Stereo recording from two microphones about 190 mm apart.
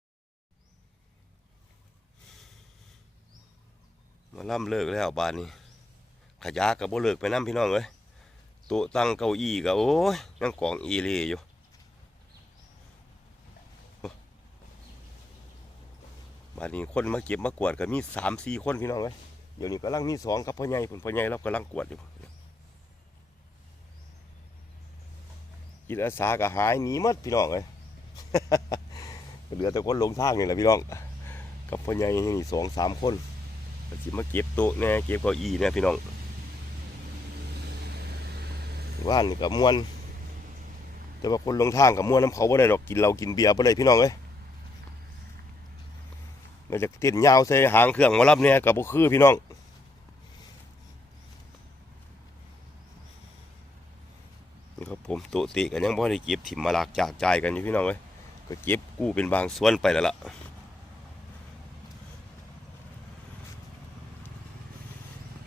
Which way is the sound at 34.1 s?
10° left (ahead or behind).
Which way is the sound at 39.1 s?
20° left (ahead or behind).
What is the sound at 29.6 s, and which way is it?
Speech, 20° left (ahead or behind).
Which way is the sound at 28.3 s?
20° left (ahead or behind).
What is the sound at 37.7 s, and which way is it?
Vehicle, 60° right (ahead or behind).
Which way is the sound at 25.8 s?
10° left (ahead or behind).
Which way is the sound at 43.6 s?
20° left (ahead or behind).